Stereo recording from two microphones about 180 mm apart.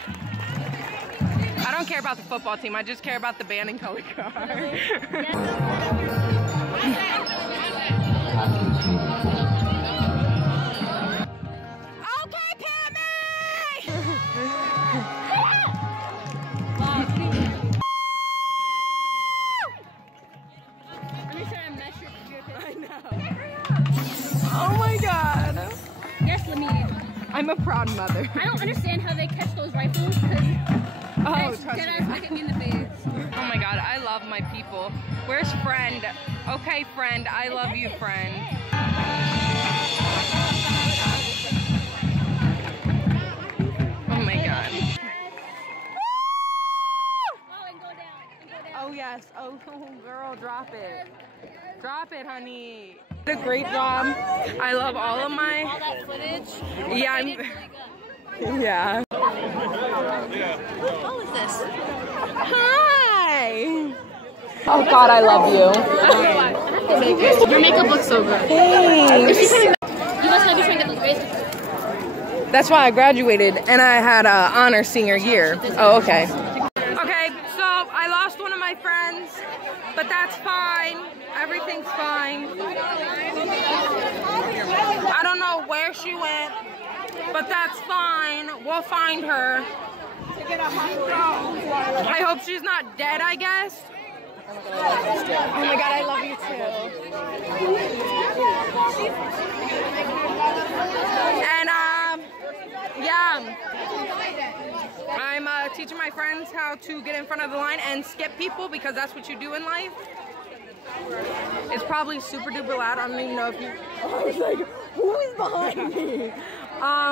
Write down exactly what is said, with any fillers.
I don't care about the football team. I just care about the band and color guard. Okay, Pammy! Let me try to measure your I know. Oh my god. Yes, Lamine. I'm a proud mother. I don't understand how they catch those rifles because oh, dead eyes looking me in the face. Oh my god, I love my people. Where's friend? Okay, friend, I love you, friend. Oh my god. Oh, and go down, and go down. Oh yes, oh, oh girl, drop it. Drop it, honey. Did a great job. I love all of my. All that footage. Yeah. I'm, really yeah. How is this? Hi. Oh God, I love you. Okay. Your makeup looks so good. Thanks. You must not be trying to get those grades. That's why I graduated and I had an honor senior year. Oh, okay. Okay, so I lost one of my friends, but that's fine. Everything's fine. I don't know where she went, but that's fine. We'll find her. I hope she's not dead, I guess. Oh my god, I love you too. And um, yeah. I'm uh, teaching my friends how to get in front of the line and skip people because that's what you do in life. It's probably super duper loud. I don't even know if you. I was like, who is behind me? Um.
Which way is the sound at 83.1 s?
60° left (ahead or behind).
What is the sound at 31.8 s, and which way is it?
Speech, 60° right (ahead or behind).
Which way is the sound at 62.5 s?
35° left (ahead or behind).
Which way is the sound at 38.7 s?
5° left (ahead or behind).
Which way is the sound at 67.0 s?
50° left (ahead or behind).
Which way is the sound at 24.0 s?
Centre (ahead or behind).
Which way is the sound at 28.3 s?
65° right (ahead or behind).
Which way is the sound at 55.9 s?
45° left (ahead or behind).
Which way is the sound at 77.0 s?
5° left (ahead or behind).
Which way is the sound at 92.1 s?
10° left (ahead or behind).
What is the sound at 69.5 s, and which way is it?
Speech, 45° right (ahead or behind).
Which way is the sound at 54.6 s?
5° left (ahead or behind).